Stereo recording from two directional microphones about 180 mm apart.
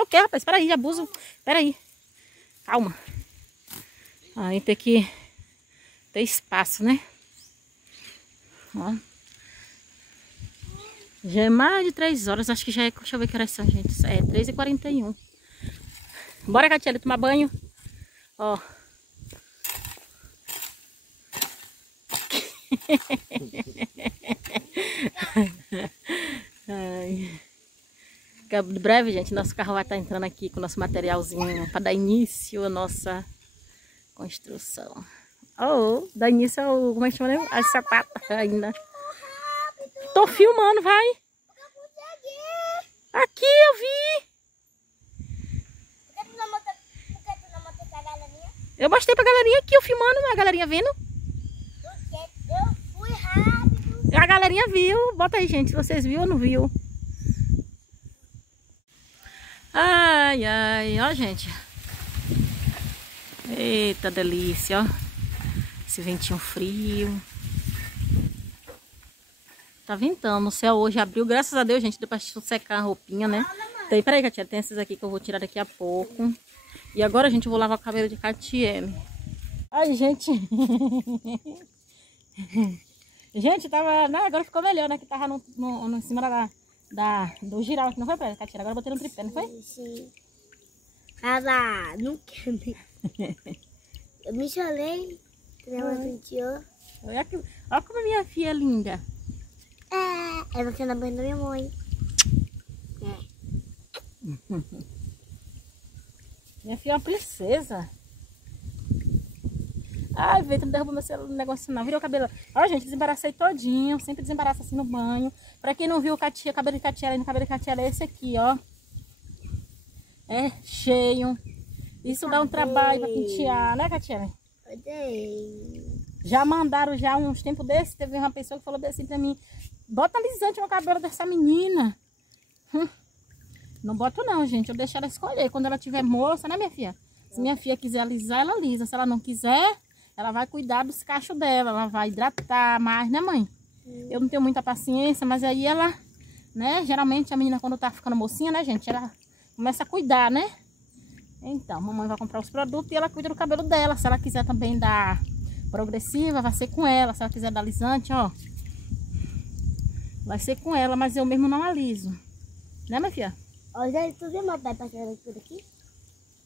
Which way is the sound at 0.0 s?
Centre (ahead or behind).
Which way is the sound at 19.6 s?
40° left (ahead or behind).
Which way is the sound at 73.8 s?
10° right (ahead or behind).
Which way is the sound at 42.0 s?
5° right (ahead or behind).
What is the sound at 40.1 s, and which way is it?
Speech, 5° left (ahead or behind).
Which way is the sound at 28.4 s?
Centre (ahead or behind).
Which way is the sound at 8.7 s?
10° right (ahead or behind).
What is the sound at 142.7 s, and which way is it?
A woman's voice, 20° right (ahead or behind).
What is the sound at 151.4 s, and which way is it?
A woman's voice, 10° right (ahead or behind).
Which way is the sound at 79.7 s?
20° right (ahead or behind).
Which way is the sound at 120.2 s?
25° right (ahead or behind).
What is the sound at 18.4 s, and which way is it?
Speech, 5° right (ahead or behind).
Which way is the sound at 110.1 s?
20° right (ahead or behind).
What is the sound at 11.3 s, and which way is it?
Speech, 15° left (ahead or behind).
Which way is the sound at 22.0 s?
35° left (ahead or behind).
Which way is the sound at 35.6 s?
15° left (ahead or behind).